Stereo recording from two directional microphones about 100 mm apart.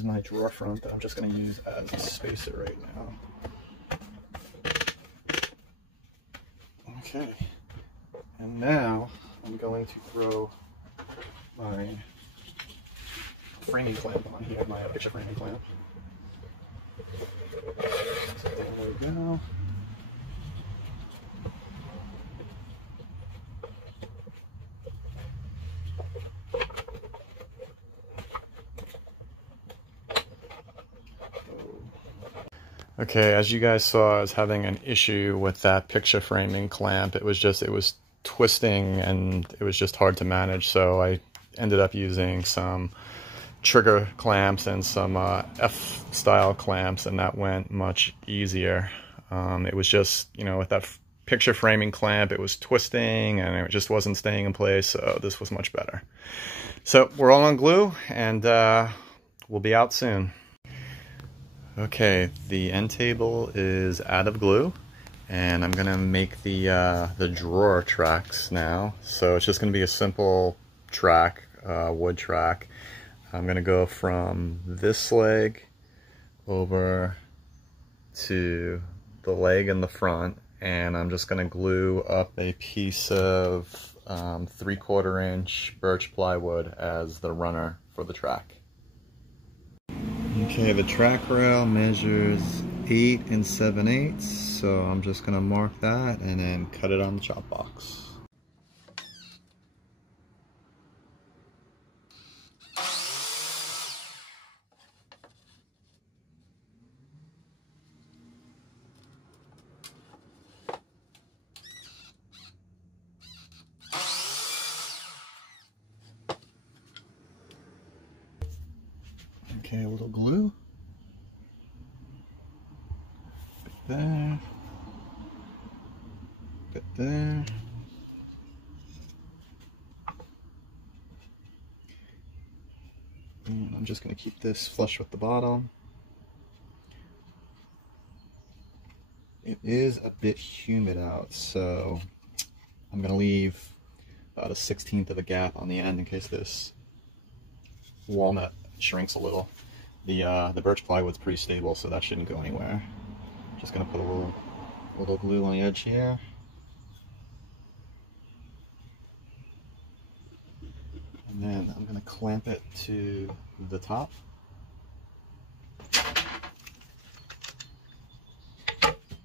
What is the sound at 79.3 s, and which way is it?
Speech, 20° left (ahead or behind).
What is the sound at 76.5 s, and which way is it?
Speech, 50° left (ahead or behind).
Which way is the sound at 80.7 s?
10° left (ahead or behind).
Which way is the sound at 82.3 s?
90° left.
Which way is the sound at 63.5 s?
20° left (ahead or behind).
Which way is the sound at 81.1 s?
20° left (ahead or behind).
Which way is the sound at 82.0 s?
35° left (ahead or behind).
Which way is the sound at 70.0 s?
20° left (ahead or behind).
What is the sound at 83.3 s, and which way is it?
Speech, 70° left (ahead or behind).